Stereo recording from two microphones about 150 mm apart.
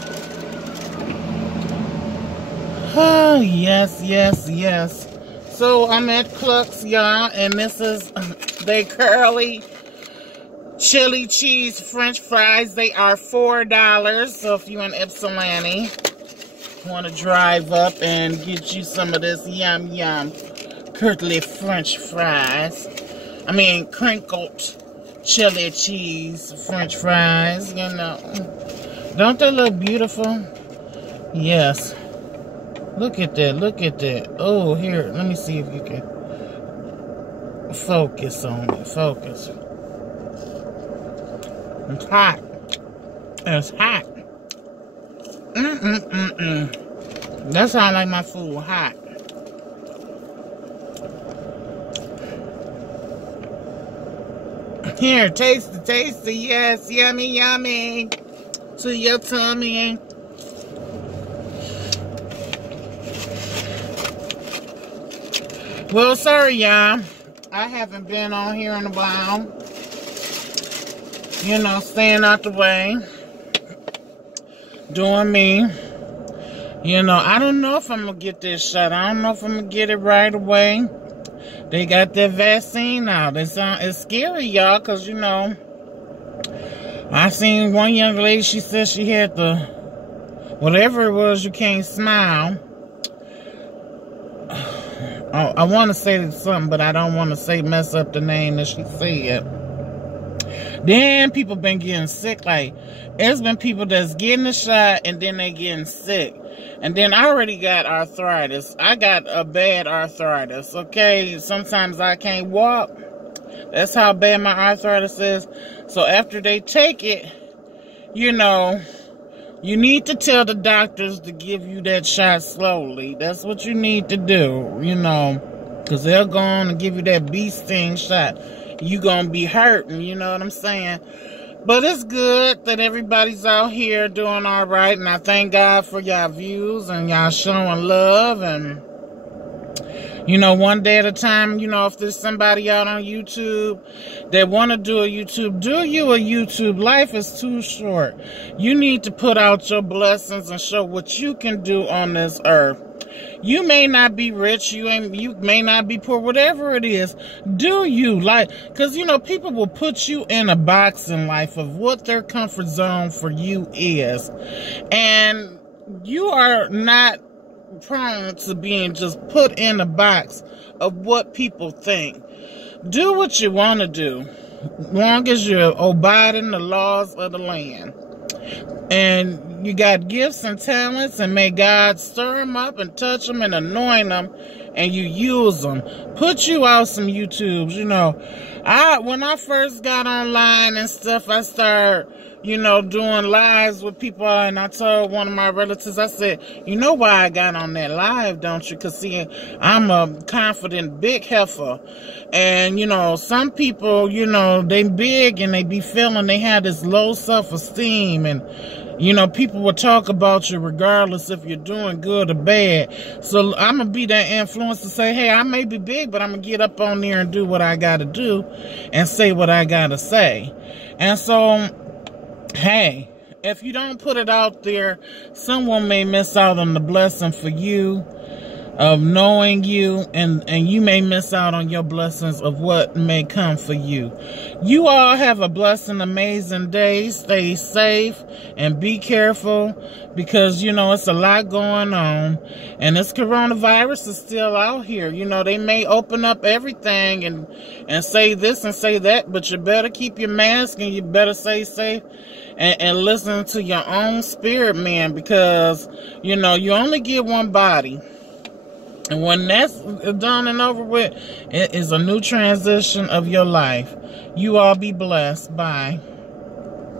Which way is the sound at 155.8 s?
45° left (ahead or behind).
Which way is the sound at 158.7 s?
45° left (ahead or behind).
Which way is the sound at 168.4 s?
45° left (ahead or behind).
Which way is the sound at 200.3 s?
50° left (ahead or behind).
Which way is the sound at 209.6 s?
50° left (ahead or behind).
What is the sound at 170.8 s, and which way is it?
A man's voice, 50° left (ahead or behind).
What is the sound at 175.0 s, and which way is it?
A man's voice, 45° left (ahead or behind).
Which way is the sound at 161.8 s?
50° left (ahead or behind).